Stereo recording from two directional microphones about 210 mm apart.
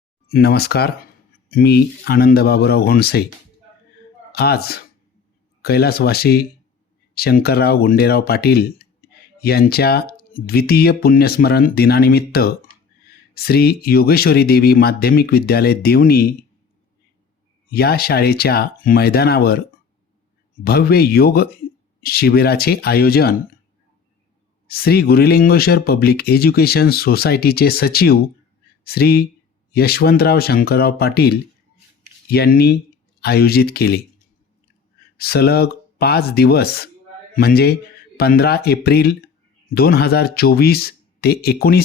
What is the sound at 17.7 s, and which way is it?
Speech, 50° left (ahead or behind).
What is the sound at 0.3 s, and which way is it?
Speech, 45° left (ahead or behind).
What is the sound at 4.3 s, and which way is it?
Speech, 50° left (ahead or behind).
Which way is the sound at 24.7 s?
45° left (ahead or behind).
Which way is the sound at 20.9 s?
50° left (ahead or behind).